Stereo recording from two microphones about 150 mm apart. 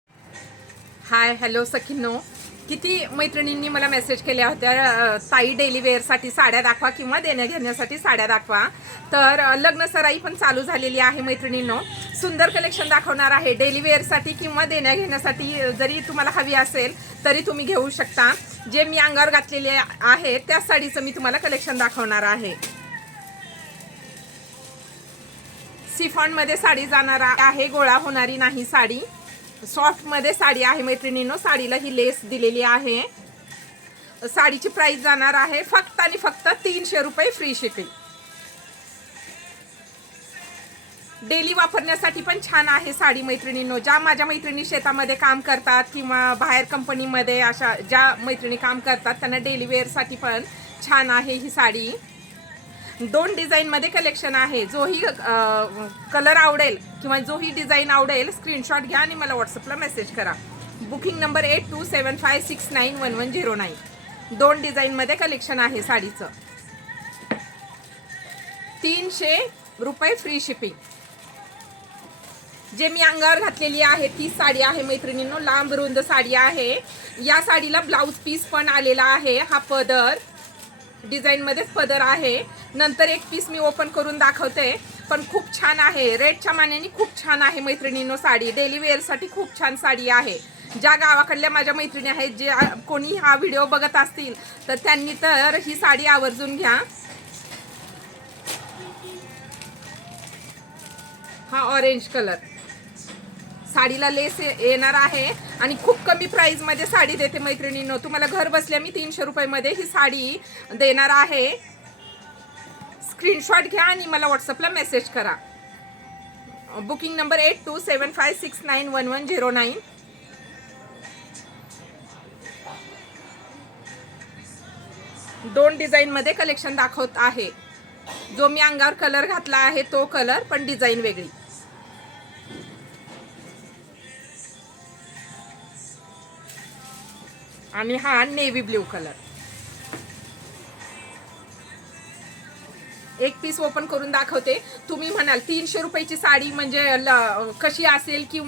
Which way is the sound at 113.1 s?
20° right (ahead or behind).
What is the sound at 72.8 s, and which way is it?
A woman's voice, 20° right (ahead or behind).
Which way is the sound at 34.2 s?
20° right (ahead or behind).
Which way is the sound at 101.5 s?
25° right (ahead or behind).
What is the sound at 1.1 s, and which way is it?
A woman's voice, 20° right (ahead or behind).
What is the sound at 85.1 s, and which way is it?
A woman's voice, 20° right (ahead or behind).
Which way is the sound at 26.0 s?
20° right (ahead or behind).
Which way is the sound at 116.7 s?
25° right (ahead or behind).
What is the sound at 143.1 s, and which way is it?
A woman's voice, 20° right (ahead or behind).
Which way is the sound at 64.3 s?
20° right (ahead or behind).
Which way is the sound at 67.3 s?
90° left.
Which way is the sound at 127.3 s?
25° right (ahead or behind).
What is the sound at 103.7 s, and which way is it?
A woman's voice, 20° right (ahead or behind).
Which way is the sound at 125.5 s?
10° right (ahead or behind).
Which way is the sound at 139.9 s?
35° left (ahead or behind).